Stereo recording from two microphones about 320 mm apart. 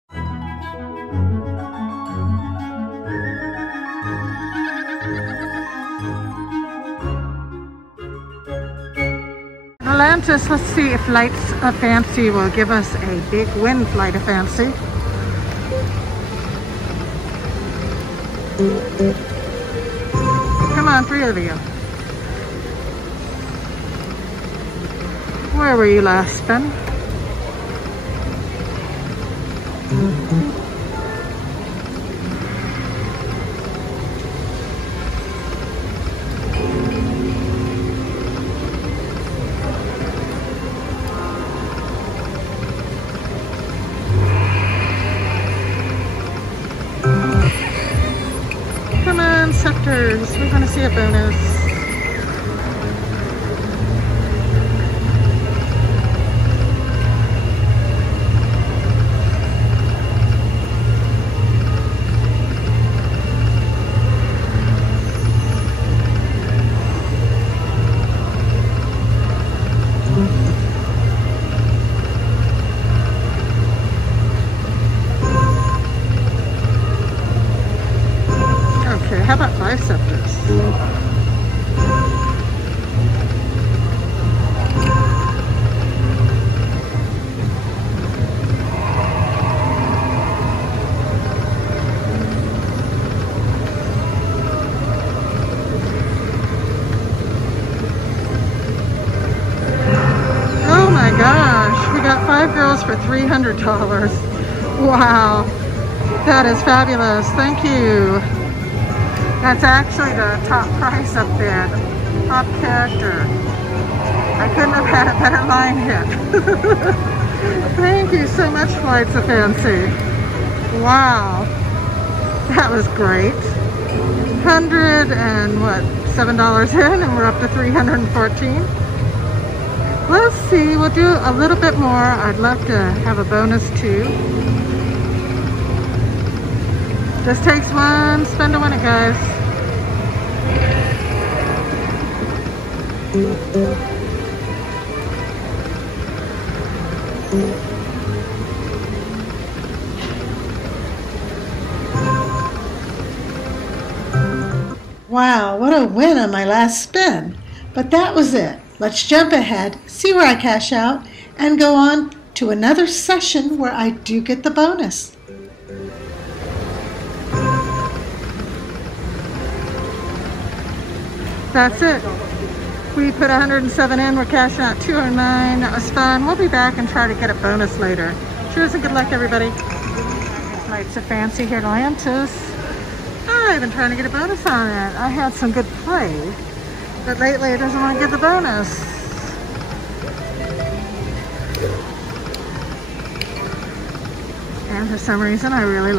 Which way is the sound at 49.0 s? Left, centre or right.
Centre.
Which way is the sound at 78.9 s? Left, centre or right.
Centre.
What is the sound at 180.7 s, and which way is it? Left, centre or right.
A woman's voice, centre.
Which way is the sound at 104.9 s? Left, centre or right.
Centre.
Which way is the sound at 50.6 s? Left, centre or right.
Centre.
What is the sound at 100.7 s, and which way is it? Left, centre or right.
Music, centre.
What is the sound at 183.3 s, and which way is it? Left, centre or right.
A woman's voice, centre.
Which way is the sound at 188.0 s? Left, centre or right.
Centre.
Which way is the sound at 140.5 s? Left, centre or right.
Right.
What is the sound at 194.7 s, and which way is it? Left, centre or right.
A woman's voice, centre.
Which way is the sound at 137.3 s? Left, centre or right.
Centre.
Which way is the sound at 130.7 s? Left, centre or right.
Centre.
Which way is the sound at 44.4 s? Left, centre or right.
Right.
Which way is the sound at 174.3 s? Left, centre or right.
Centre.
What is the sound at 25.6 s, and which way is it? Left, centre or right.
Speech, centre.